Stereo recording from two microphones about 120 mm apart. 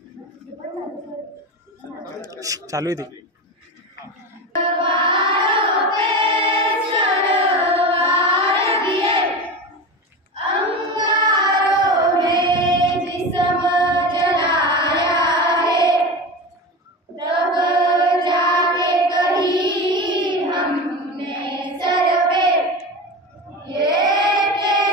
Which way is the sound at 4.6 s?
45° right (ahead or behind).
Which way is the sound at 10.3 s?
45° right (ahead or behind).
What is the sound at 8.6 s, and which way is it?
Child singing, 50° right (ahead or behind).